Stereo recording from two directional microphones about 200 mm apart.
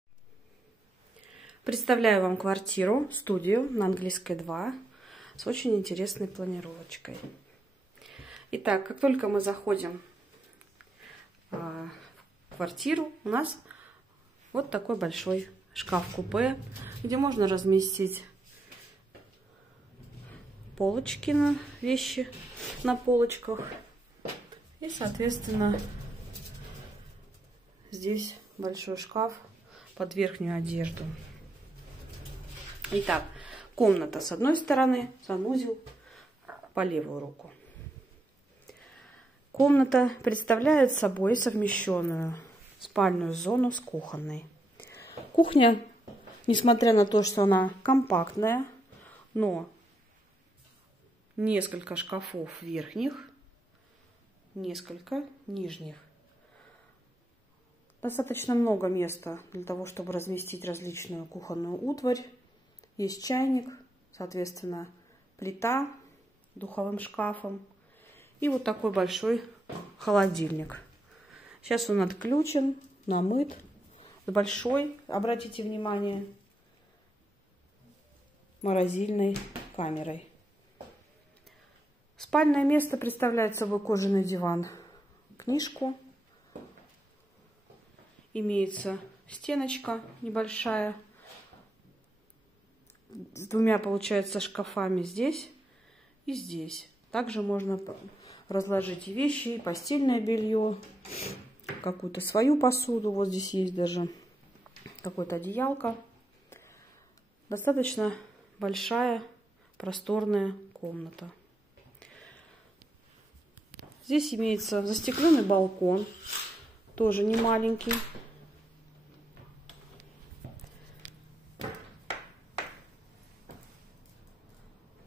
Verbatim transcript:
Представляю вам квартиру, студию на Английской два с очень интересной планировочкой. Итак, как только мы заходим в квартиру, у нас вот такой большой шкаф-купе, где можно разместить полочки на вещи на полочках. И, соответственно, здесь большой шкаф под верхнюю одежду. Итак, комната с одной стороны, санузел по левую руку. Комната представляет собой совмещенную спальную зону с кухонной. Кухня, несмотря на то, что она компактная, но несколько шкафов верхних, несколько нижних. Достаточно много места для того, чтобы разместить различную кухонную утварь. Есть чайник, соответственно, плита духовым шкафом и вот такой большой холодильник. Сейчас он отключен, намыт, большой, обратите внимание, морозильной камерой. Спальное место представляет собой кожаный диван, книжку. Имеется стеночка небольшая с двумя, получается, шкафами здесь и здесь. Также можно разложить и вещи, и постельное белье, какую-то свою посуду. Вот здесь есть даже какое-то одеялко. Достаточно большая, просторная комната. Здесь имеется застекленный балкон, тоже не маленький.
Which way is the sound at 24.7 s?
20° right (ahead or behind).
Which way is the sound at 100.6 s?
30° left (ahead or behind).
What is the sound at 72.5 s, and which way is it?
A woman's voice, 30° left (ahead or behind).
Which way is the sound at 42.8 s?
Centre (ahead or behind).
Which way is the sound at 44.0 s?
10° left (ahead or behind).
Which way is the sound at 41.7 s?
5° left (ahead or behind).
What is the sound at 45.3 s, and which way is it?
A woman's voice, 25° left (ahead or behind).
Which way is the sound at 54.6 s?
Centre (ahead or behind).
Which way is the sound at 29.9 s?
Centre (ahead or behind).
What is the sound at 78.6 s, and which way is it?
A woman's voice, 35° left (ahead or behind).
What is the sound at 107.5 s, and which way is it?
Speech, 10° left (ahead or behind).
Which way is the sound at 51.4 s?
5° right (ahead or behind).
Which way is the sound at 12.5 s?
Centre (ahead or behind).